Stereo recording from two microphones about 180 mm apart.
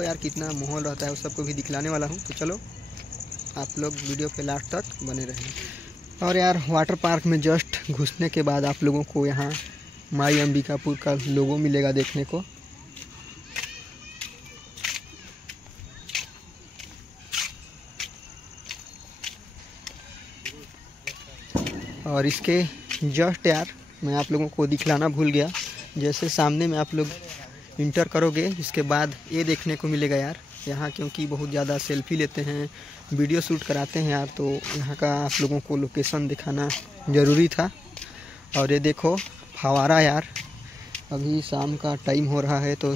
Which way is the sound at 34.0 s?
15° right (ahead or behind).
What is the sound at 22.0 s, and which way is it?
Speech, 5° right (ahead or behind).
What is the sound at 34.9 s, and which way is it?
Speech, 10° right (ahead or behind).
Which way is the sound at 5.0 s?
20° left (ahead or behind).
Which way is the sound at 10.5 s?
10° right (ahead or behind).